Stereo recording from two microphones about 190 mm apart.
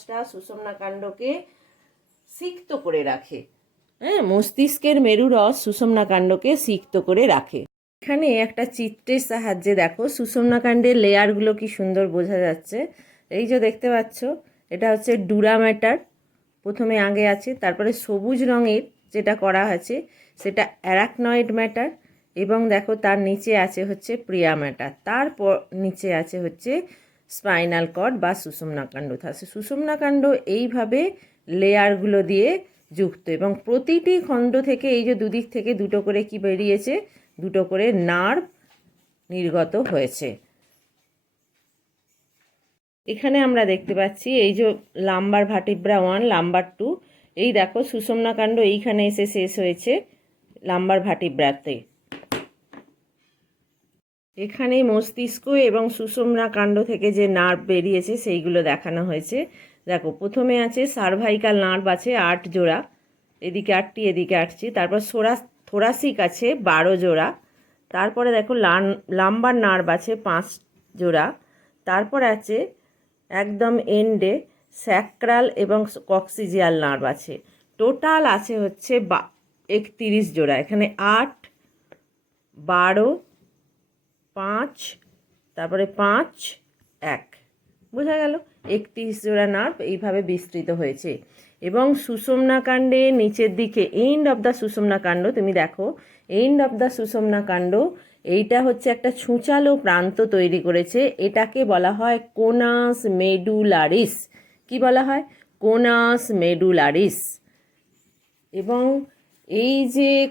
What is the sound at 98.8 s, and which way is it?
Speech, 15° left (ahead or behind).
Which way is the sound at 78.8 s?
10° left (ahead or behind).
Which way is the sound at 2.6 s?
35° right (ahead or behind).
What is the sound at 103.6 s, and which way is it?
A woman's voice, 15° left (ahead or behind).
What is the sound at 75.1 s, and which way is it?
Speech, 5° left (ahead or behind).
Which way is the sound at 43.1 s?
Centre (ahead or behind).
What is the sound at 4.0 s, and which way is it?
Speech, 60° right (ahead or behind).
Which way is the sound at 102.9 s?
25° left (ahead or behind).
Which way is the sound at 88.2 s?
10° left (ahead or behind).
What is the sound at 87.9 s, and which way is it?
Speech, centre (ahead or behind).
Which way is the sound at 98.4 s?
20° left (ahead or behind).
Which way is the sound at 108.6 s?
20° left (ahead or behind).